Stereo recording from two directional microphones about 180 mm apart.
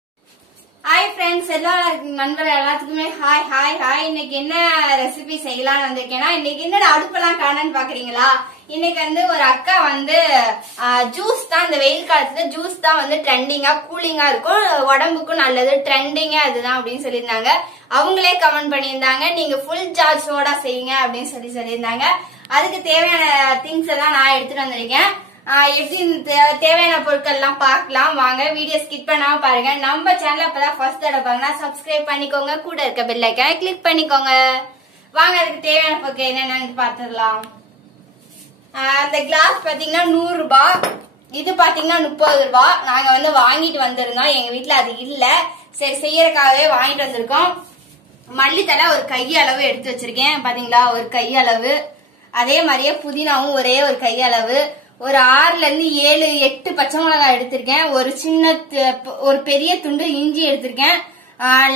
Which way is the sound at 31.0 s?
Centre (ahead or behind).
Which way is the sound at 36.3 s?
Centre (ahead or behind).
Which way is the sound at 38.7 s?
Centre (ahead or behind).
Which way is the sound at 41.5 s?
20° left (ahead or behind).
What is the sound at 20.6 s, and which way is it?
A child's voice, centre (ahead or behind).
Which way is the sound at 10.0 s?
Centre (ahead or behind).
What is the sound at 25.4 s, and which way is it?
A child's voice, 15° left (ahead or behind).